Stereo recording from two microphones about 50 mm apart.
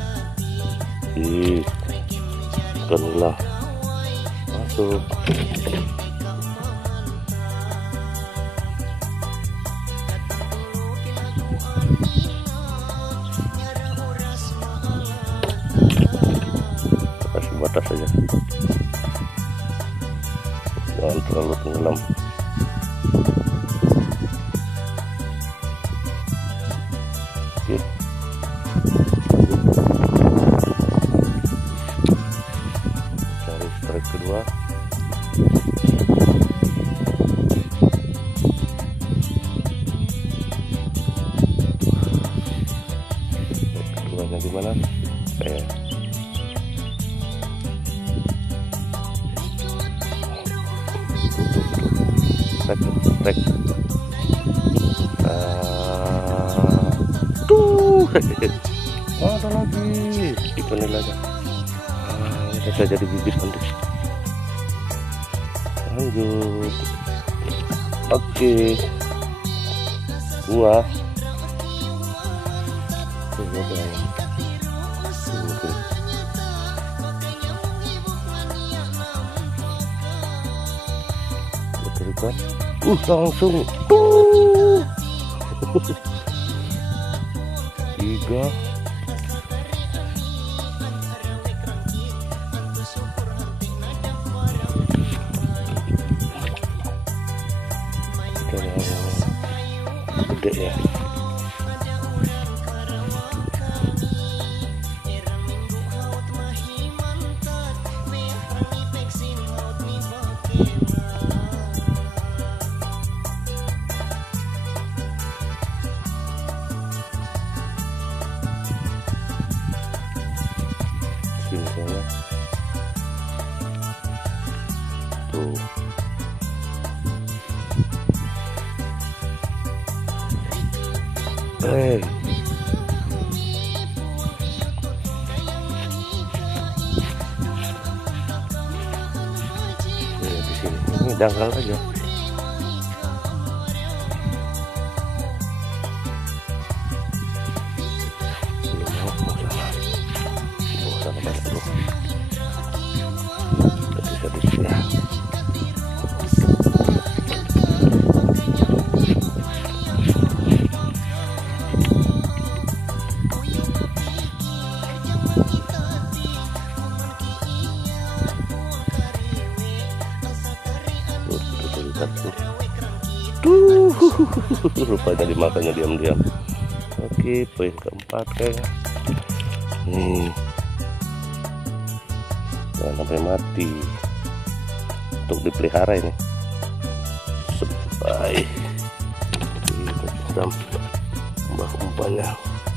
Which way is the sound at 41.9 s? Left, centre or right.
Centre.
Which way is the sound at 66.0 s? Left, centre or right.
Left.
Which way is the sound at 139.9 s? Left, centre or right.
Centre.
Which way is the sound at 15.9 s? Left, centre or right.
Centre.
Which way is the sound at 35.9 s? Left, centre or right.
Left.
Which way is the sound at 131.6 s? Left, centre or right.
Centre.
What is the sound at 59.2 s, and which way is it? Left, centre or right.
Music, centre.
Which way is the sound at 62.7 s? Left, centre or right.
Centre.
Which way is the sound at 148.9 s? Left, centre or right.
Centre.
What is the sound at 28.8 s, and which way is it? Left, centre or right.
Music, right.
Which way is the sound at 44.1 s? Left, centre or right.
Centre.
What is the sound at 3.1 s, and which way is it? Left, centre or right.
Music, centre.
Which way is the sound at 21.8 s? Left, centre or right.
Centre.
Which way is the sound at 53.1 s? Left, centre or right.
Centre.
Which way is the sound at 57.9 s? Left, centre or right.
Centre.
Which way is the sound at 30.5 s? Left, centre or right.
Right.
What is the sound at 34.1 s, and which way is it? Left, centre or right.
Music, left.